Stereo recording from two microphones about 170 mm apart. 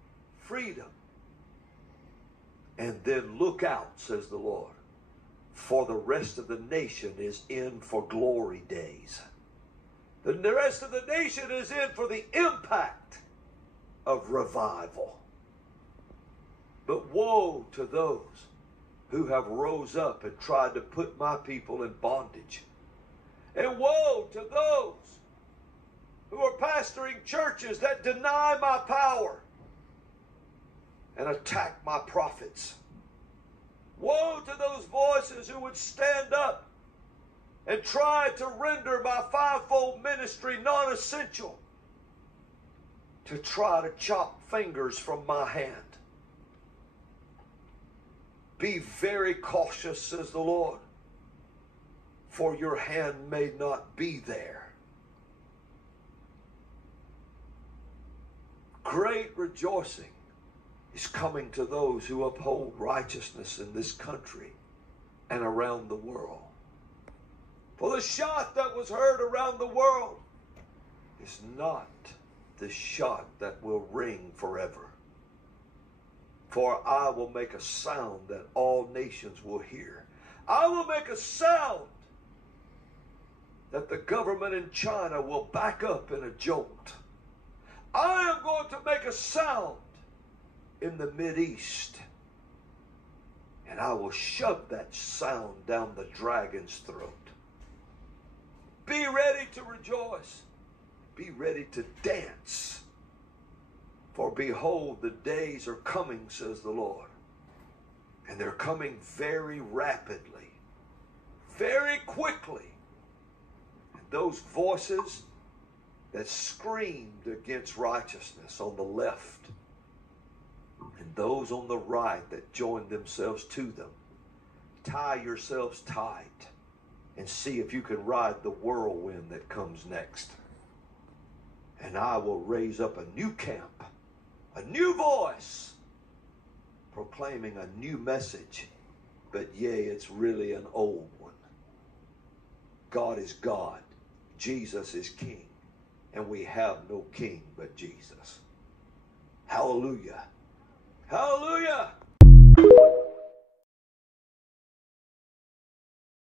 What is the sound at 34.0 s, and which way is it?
A man's voice, 5° left (ahead or behind).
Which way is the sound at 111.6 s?
5° left (ahead or behind).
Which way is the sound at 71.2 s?
5° left (ahead or behind).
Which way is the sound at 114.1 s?
5° left (ahead or behind).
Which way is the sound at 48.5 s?
10° left (ahead or behind).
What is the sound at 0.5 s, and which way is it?
A man's voice, 5° left (ahead or behind).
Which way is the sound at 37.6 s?
5° left (ahead or behind).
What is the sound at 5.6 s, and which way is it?
A man's voice, 5° left (ahead or behind).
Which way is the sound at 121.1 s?
10° left (ahead or behind).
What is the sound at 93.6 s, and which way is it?
Speech, 10° left (ahead or behind).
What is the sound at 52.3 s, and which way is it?
A man's voice, 5° left (ahead or behind).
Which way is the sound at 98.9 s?
5° left (ahead or behind).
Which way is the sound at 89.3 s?
5° left (ahead or behind).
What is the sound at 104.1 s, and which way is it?
Speech, 10° left (ahead or behind).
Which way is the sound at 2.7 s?
10° left (ahead or behind).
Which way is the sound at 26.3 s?
10° left (ahead or behind).